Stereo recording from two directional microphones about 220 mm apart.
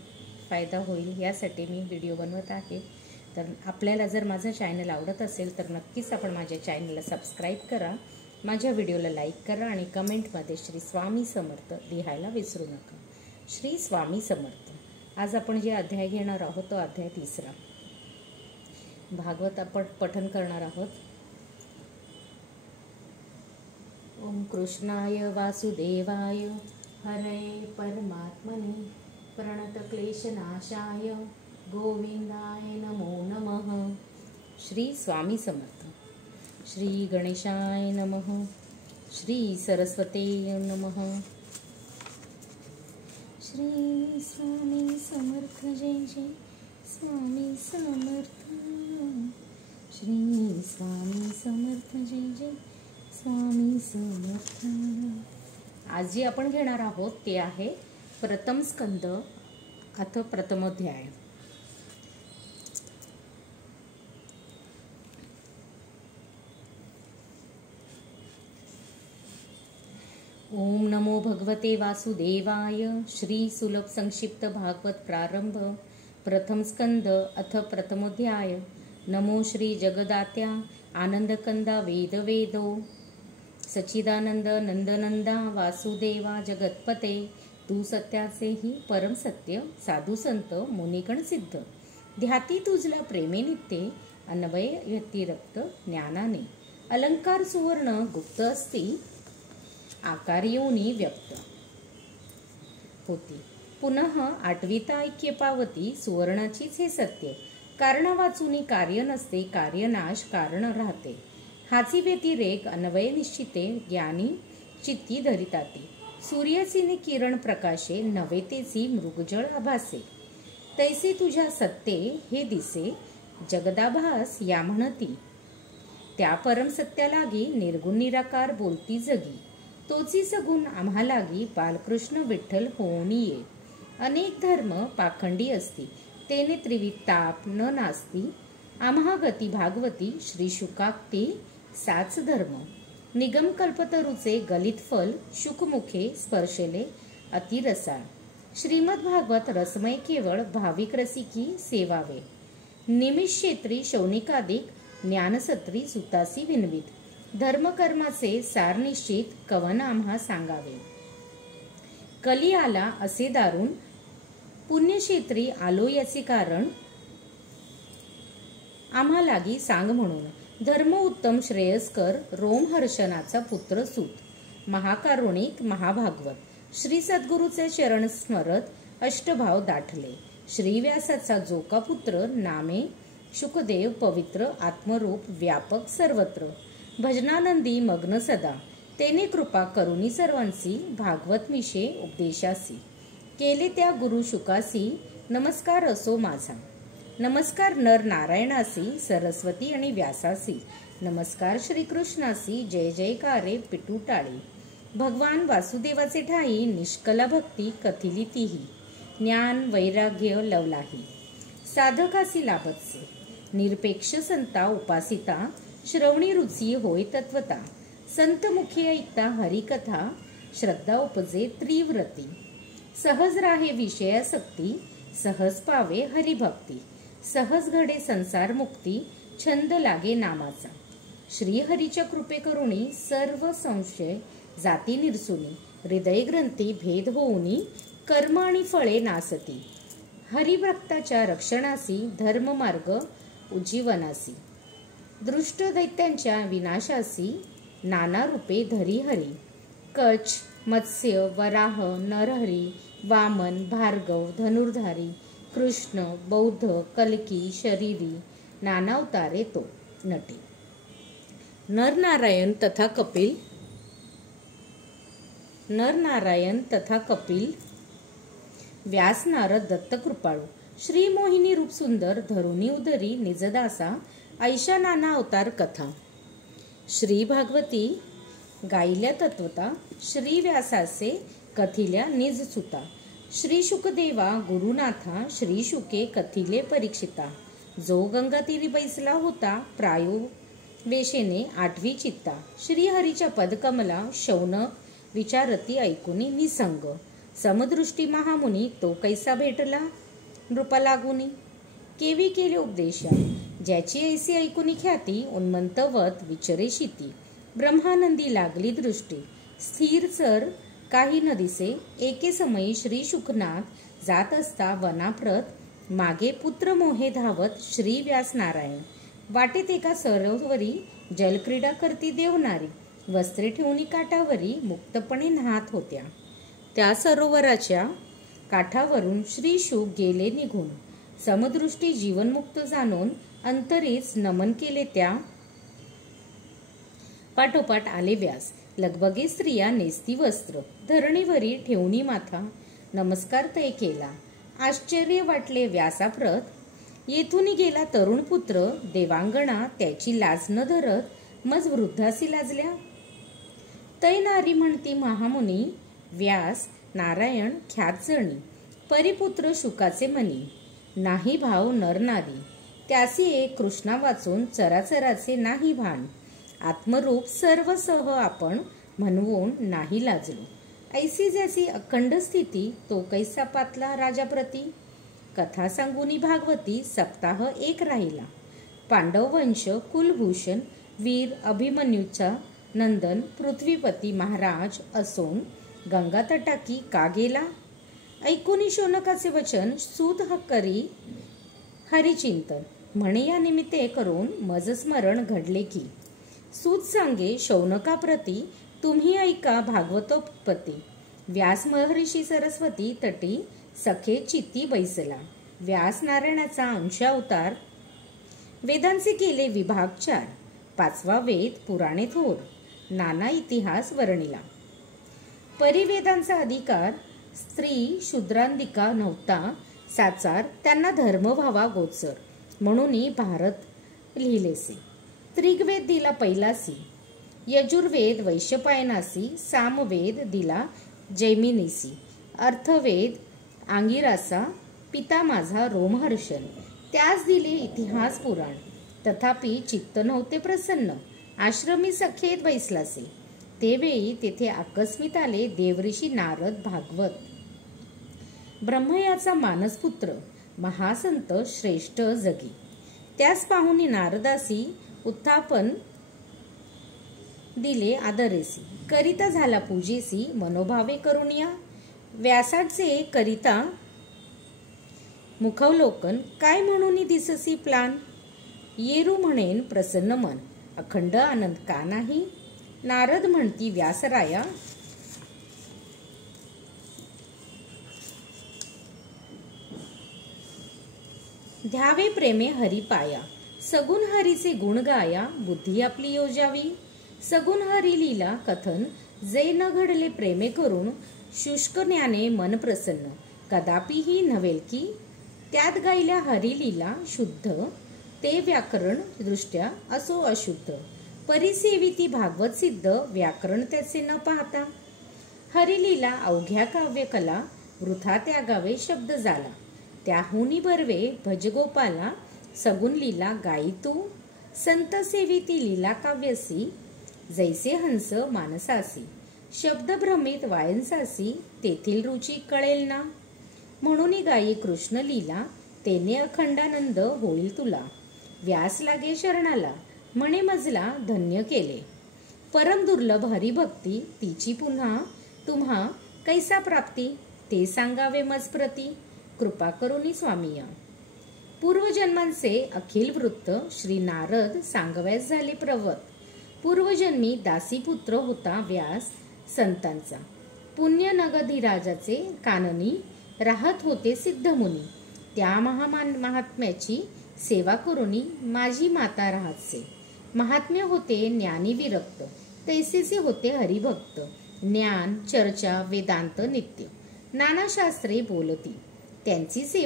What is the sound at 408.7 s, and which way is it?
A woman's voice, 50° left (ahead or behind).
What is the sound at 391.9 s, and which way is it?
A woman's voice, 50° left (ahead or behind).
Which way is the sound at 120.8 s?
45° left (ahead or behind).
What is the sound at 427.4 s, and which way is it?
A woman's voice, 50° left (ahead or behind).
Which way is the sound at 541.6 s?
50° left (ahead or behind).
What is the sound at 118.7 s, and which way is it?
A woman's voice, 45° left (ahead or behind).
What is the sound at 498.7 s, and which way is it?
A woman's voice, 50° left (ahead or behind).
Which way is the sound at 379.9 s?
50° left (ahead or behind).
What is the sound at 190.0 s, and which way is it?
A woman's voice, 50° left (ahead or behind).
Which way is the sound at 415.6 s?
50° left (ahead or behind).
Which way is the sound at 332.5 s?
50° left (ahead or behind).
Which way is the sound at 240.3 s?
50° left (ahead or behind).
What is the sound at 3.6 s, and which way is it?
A woman's voice, 45° left (ahead or behind).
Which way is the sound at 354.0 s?
50° left (ahead or behind).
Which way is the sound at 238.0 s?
50° left (ahead or behind).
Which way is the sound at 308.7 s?
50° left (ahead or behind).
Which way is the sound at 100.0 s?
45° left (ahead or behind).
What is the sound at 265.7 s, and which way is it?
A woman's voice, 50° left (ahead or behind).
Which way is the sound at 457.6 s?
50° left (ahead or behind).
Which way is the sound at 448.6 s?
50° left (ahead or behind).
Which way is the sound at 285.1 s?
45° left (ahead or behind).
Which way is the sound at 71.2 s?
45° left (ahead or behind).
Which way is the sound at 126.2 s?
45° left (ahead or behind).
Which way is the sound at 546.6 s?
50° left (ahead or behind).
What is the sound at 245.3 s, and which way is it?
A woman's voice, 50° left (ahead or behind).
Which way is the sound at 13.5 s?
45° left (ahead or behind).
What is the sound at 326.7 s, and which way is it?
Speech, 50° left (ahead or behind).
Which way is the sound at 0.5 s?
45° left (ahead or behind).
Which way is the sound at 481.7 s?
50° left (ahead or behind).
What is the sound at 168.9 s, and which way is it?
A woman's voice, 45° left (ahead or behind).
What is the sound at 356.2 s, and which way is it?
A woman's voice, 50° left (ahead or behind).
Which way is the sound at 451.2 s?
50° left (ahead or behind).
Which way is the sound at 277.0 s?
50° left (ahead or behind).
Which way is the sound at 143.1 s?
45° left (ahead or behind).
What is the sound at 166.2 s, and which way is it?
A woman's voice, 50° left (ahead or behind).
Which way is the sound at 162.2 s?
45° left (ahead or behind).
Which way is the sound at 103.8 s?
45° left (ahead or behind).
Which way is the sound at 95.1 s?
45° left (ahead or behind).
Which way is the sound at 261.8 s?
50° left (ahead or behind).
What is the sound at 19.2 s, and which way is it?
A woman's voice, 45° left (ahead or behind).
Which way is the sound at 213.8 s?
45° left (ahead or behind).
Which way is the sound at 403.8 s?
50° left (ahead or behind).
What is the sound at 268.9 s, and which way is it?
A woman's voice, 50° left (ahead or behind).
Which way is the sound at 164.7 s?
45° left (ahead or behind).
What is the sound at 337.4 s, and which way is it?
A woman's voice, 50° left (ahead or behind).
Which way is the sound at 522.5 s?
50° left (ahead or behind).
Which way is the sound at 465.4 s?
50° left (ahead or behind).